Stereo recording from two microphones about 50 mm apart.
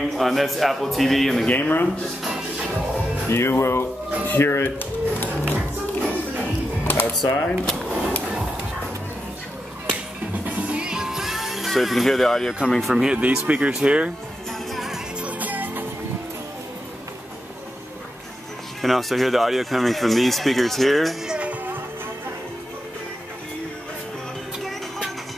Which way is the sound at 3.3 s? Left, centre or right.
Left.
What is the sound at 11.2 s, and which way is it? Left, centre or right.
Speech, centre.